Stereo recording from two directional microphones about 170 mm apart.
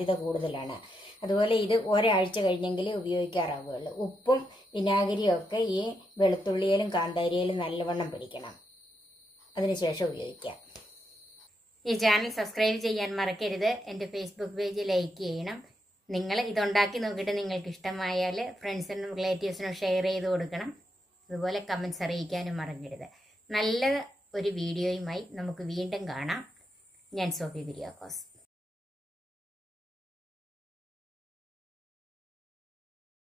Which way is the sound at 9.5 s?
25° left (ahead or behind).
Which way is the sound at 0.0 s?
30° left (ahead or behind).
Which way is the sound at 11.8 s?
Centre (ahead or behind).